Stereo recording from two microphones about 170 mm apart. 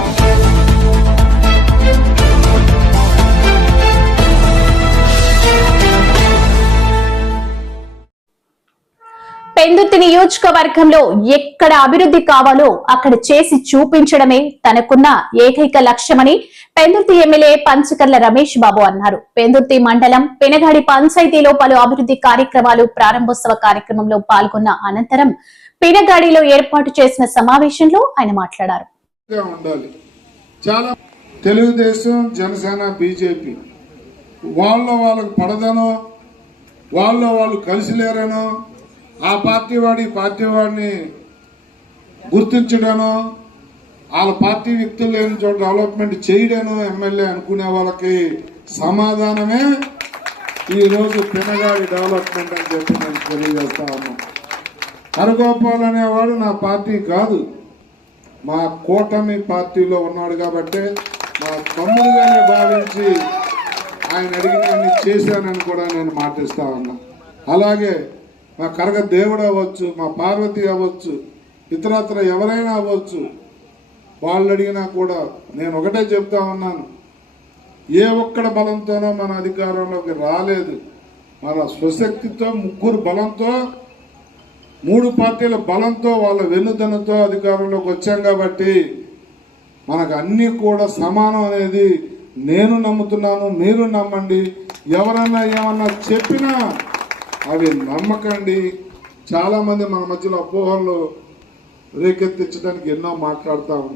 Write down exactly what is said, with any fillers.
పెందుర్తి నియోజకవర్గంలో ఎక్కడ అభివృద్ధి కావాలో అక్కడ చేసి చూపించడమే తనకున్న ఏకైక లక్ష్యమని పెందుర్తి ఎమ్మెల్యే పంచకర్ల రమేష్ బాబు అన్నారు. పెందుర్తి మండలం పెనగాడి పంచాయతీలో పలు అభివృద్ధి కార్యక్రమాలు ప్రారంభోత్సవ కార్యక్రమంలో పాల్గొన్న అనంతరం పెనగాడిలో ఏర్పాటు చేసిన సమావేశంలో ఆయన మాట్లాడారు. తెలుగుదేశం, జనసేన, బీజేపీ వాళ్ళ వాళ్ళకు పడదనో వాళ్ళ వాళ్ళు కలిసి లేరనో ఆ పార్టీ వాడి పార్టీ వాడిని గుర్తించడానో వాళ్ళ పార్టీ వ్యక్తులు లేని చోట డెవలప్మెంట్ చేయడానో ఎమ్మెల్యే అనుకునే వాళ్ళకి సమాధానమే ఈరోజు పెనగాడి డెవలప్మెంట్ అని చెప్పి నేను తెలియజేస్తా ఉన్నాను. హరగోపాల్ అనేవాడు నా పార్టీ కాదు, మా కూటమి పార్టీలో ఉన్నాడు కాబట్టి మా తమ్ముడుగానే భావించి ఆయన అడిగిన చేశానని కూడా నేను మాటిస్తా ఉన్నా. అలాగే మా కరగ దేవుడు అవ్వచ్చు, మా పార్వతి అవ్వచ్చు, ఇతరత్ర ఎవరైనా అవ్వచ్చు, వాళ్ళు అడిగినా కూడా నేను ఒకటే చెప్తా ఉన్నాను, ఏ ఒక్కడ బలంతోనో మన అధికారంలోకి రాలేదు. మన స్వశక్తితో ముగ్గురు బలంతో మూడు పార్టీల బలంతో వాళ్ళ వెన్నుదన్నుతో అధికారంలోకి వచ్చాం కాబట్టి మనకు అన్నీ కూడా సమానం అనేది నేను నమ్ముతున్నాను, మీరు నమ్మండి. ఎవరన్నా ఏమన్నా చెప్పినా అవి నమ్మకండి. చాలా మంది మన మధ్యలో అపోహలు రేకెత్తించడానికి ఎన్నో మాట్లాడుతూ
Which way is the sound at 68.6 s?
65° right (ahead or behind).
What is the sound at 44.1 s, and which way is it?
Speech, 80° right.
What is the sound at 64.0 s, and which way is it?
Speech, 85° right.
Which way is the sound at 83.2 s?
80° right.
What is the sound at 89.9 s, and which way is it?
A man's voice, 75° right (ahead or behind).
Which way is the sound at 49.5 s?
90° right.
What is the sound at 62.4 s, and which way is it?
A man's voice, 85° right.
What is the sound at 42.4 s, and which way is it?
Speech, 90° right.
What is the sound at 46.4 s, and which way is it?
Speech, 90° right.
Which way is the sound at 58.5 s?
90° right.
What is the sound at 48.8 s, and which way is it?
Speech, 75° right (ahead or behind).